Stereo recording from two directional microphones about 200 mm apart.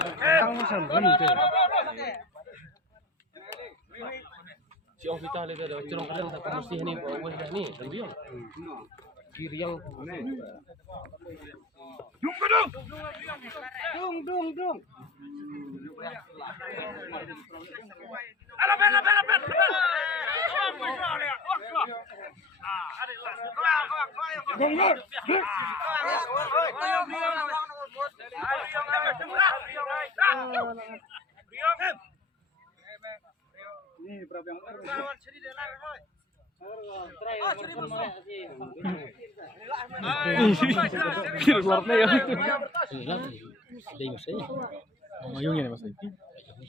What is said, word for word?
刚刚上门对。Si Ofita le ada curang kadang tak mesti ni buat dah ni lebih yang. Kiri yang dung kadang. Dung dung dung. Ala bela bela bela. Dung dung. Ni berapa yang lawan sini dia lari oi. Try Kira keluar ya. Ada masih. Oh, yung ini masih.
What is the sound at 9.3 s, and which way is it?
Speech, 20° left (ahead or behind).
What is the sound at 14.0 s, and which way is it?
Speech, 25° left (ahead or behind).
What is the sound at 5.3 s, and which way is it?
A man's voice, 30° right (ahead or behind).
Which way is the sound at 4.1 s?
55° left (ahead or behind).